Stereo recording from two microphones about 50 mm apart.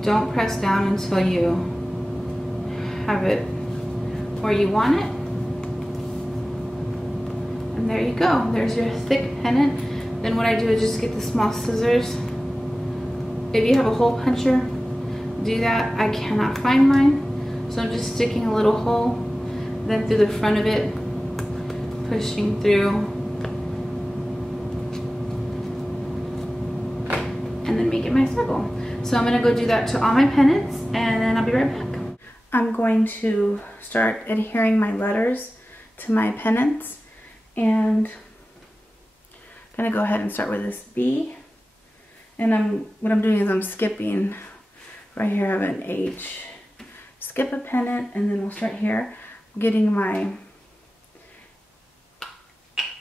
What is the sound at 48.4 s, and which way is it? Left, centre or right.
Speech, left.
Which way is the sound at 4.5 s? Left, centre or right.
Centre.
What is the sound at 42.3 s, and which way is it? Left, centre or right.
Speech, left.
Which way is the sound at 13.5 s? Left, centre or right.
Centre.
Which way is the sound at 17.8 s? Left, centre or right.
Centre.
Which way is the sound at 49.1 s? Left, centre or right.
Left.